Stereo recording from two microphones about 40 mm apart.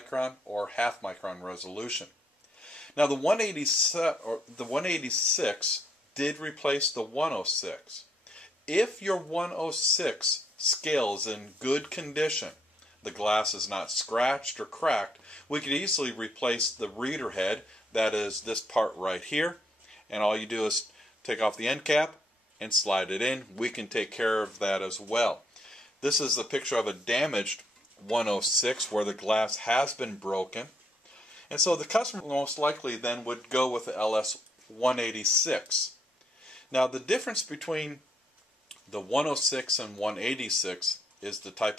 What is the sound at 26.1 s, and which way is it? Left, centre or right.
Speech, centre.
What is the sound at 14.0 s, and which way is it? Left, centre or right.
Speech, left.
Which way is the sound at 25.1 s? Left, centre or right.
Centre.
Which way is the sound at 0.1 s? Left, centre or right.
Left.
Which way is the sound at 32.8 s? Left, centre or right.
Left.